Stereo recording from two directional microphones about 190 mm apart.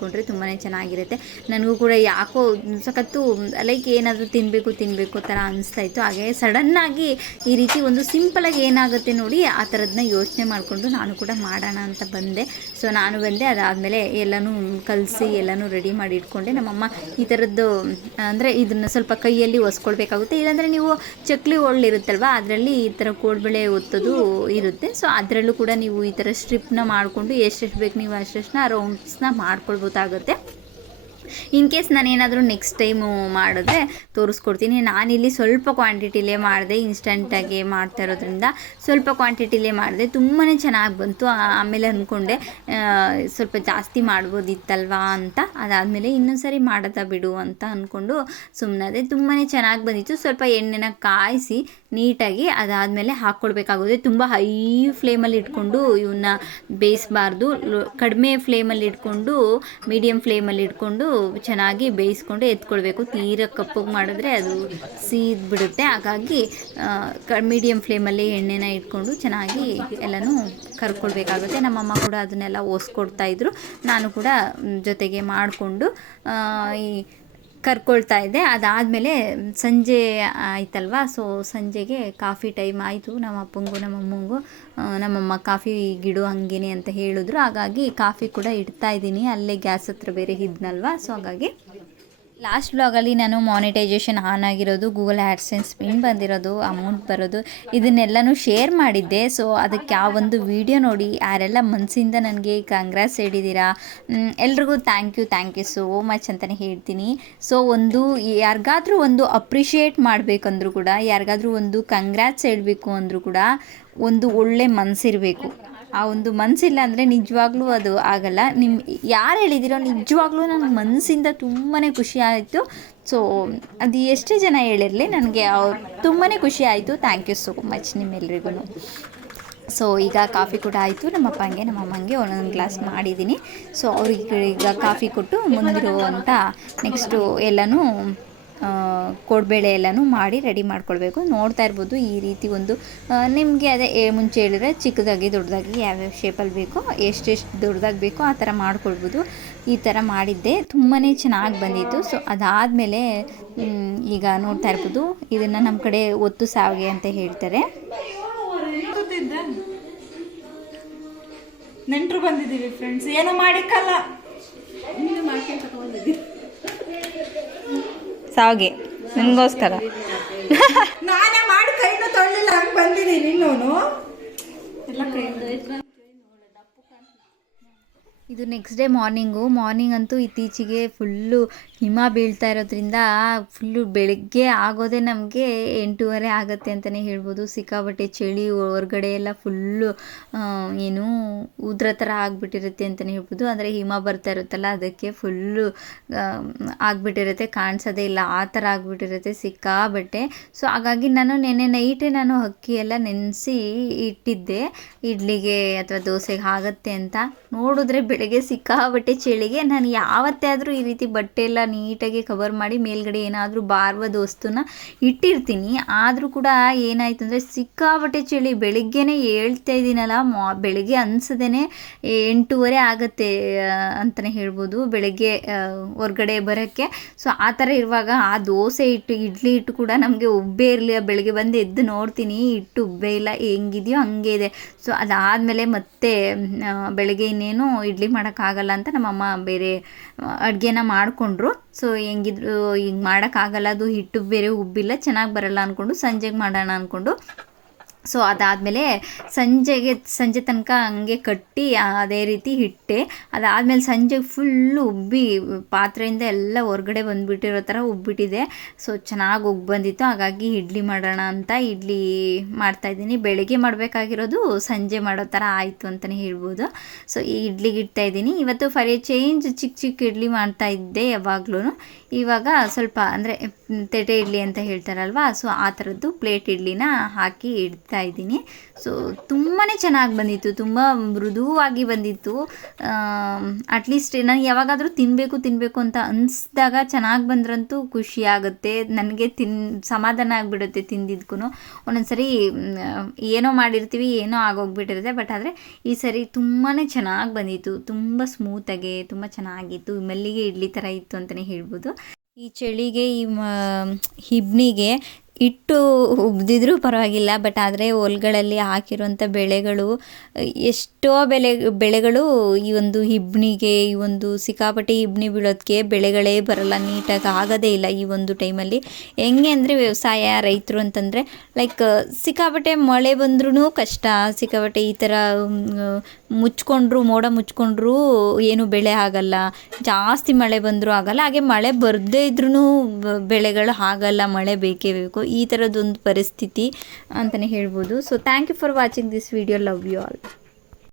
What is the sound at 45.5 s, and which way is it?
A woman's voice, 20° right (ahead or behind).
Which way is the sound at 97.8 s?
40° right (ahead or behind).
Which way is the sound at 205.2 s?
35° right (ahead or behind).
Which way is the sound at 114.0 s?
35° right (ahead or behind).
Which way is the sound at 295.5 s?
25° right (ahead or behind).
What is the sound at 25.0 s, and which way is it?
A woman's voice, 20° right (ahead or behind).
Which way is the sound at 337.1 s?
30° right (ahead or behind).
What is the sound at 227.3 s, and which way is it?
A woman's voice, 25° right (ahead or behind).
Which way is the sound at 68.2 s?
20° right (ahead or behind).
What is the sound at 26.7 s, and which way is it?
A woman's voice, 20° right (ahead or behind).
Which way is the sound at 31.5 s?
20° right (ahead or behind).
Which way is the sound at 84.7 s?
10° right (ahead or behind).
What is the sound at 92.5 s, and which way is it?
A woman's voice, 40° right (ahead or behind).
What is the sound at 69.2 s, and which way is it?
A woman's voice, 20° right (ahead or behind).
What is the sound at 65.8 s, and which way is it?
Speech, 20° right (ahead or behind).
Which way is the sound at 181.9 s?
30° right (ahead or behind).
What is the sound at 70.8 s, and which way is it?
A woman's voice, 15° right (ahead or behind).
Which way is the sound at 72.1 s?
15° right (ahead or behind).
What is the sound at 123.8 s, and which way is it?
A woman's voice, 35° right (ahead or behind).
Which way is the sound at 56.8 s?
20° right (ahead or behind).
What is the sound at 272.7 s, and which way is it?
A woman's voice, 30° right (ahead or behind).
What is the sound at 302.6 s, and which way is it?
A woman's voice, 40° right (ahead or behind).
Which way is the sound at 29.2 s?
20° right (ahead or behind).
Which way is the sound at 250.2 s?
25° right (ahead or behind).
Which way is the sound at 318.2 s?
40° right (ahead or behind).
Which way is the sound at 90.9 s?
10° right (ahead or behind).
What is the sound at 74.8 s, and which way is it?
A woman's voice, 20° right (ahead or behind).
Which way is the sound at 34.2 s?
20° right (ahead or behind).